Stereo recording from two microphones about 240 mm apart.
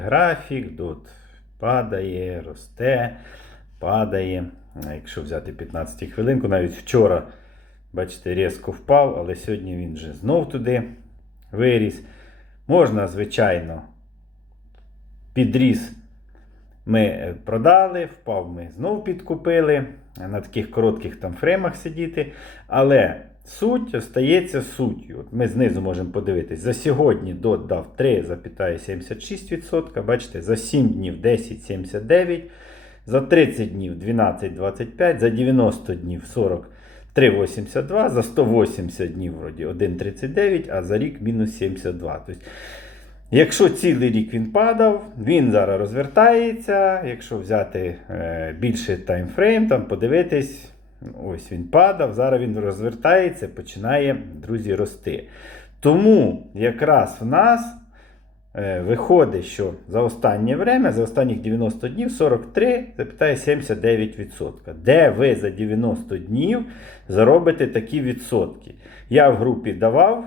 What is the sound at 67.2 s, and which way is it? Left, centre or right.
Speech, left.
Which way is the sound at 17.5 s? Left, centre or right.
Left.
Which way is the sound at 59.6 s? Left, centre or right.
Left.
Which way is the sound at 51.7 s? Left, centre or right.
Left.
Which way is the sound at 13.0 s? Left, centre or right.
Left.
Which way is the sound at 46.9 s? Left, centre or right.
Left.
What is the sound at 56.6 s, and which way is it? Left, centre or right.
Speech, left.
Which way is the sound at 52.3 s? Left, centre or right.
Centre.